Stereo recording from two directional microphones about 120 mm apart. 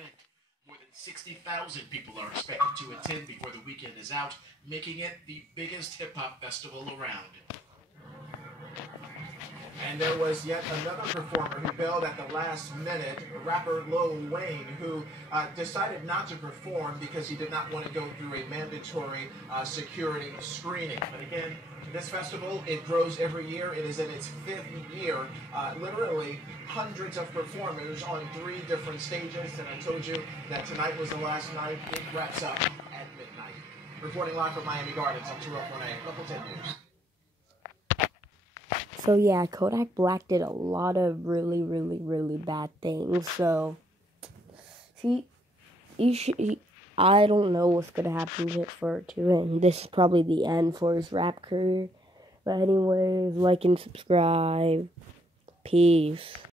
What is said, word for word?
More than sixty thousand people are expected to attend before the weekend is out, making it the biggest hip-hop festival around. And there was yet another performer who bailed at the last minute, rapper Lil Wayne, who uh, decided not to perform because he did not want to go through a mandatory uh, security screening. But again, this festival, it grows every year. It is in its fifth year. Uh, literally hundreds of performers on three different stages. And I told you that tonight was the last night. It wraps up at midnight. Reporting live from Miami Gardens, I'm Terrell Fournette, Local ten News. So yeah, Kodak Black did a lot of really, really, really bad things. So, see, he should, he, I don't know what's gonna happen to, for to him. This is probably the end for his rap career. But anyways, like and subscribe. Peace.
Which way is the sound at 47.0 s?
50° right (ahead or behind).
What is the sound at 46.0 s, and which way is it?
Speech, 60° right (ahead or behind).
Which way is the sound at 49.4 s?
60° right (ahead or behind).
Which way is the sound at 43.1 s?
25° right (ahead or behind).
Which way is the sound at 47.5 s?
25° right (ahead or behind).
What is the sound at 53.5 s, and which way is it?
Speech, 50° right (ahead or behind).